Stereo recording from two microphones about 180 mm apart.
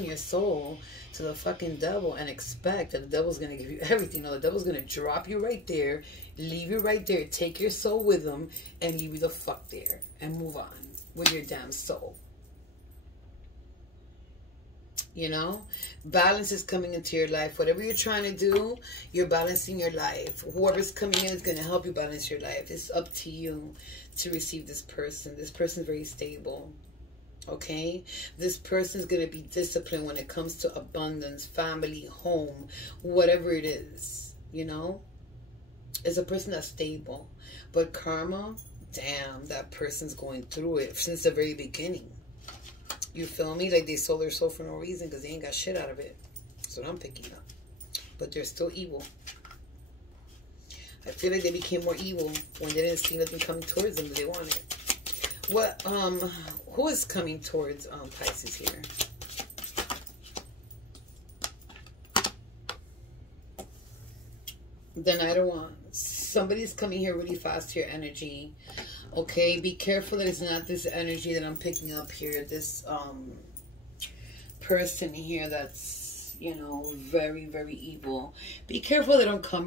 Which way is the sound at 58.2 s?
35° left (ahead or behind).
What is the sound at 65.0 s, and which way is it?
Speech, 50° left (ahead or behind).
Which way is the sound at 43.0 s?
60° left (ahead or behind).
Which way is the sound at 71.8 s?
85° left.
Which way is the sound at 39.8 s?
60° left (ahead or behind).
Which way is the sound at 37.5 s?
55° left (ahead or behind).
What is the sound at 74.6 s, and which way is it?
Speech, 45° left (ahead or behind).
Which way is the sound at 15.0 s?
50° left (ahead or behind).